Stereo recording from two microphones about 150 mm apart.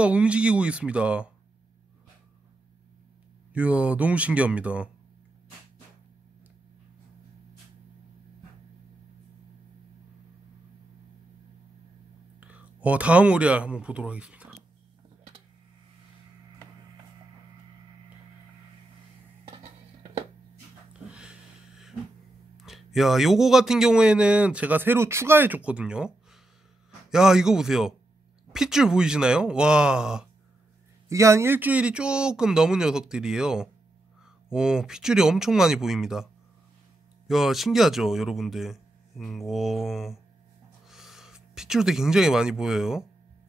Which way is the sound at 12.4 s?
10° right (ahead or behind).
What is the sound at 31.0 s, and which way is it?
A man's voice, 20° right (ahead or behind).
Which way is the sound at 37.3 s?
Centre (ahead or behind).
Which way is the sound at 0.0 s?
10° right (ahead or behind).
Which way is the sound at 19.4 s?
35° right (ahead or behind).